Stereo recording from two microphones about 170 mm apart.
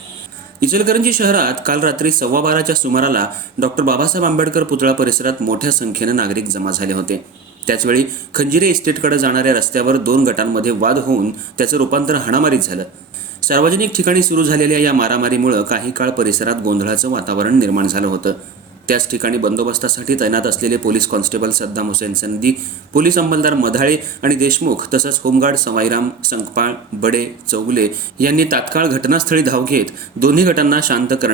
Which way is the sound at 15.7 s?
55° right (ahead or behind).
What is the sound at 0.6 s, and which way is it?
Speech, 55° right (ahead or behind).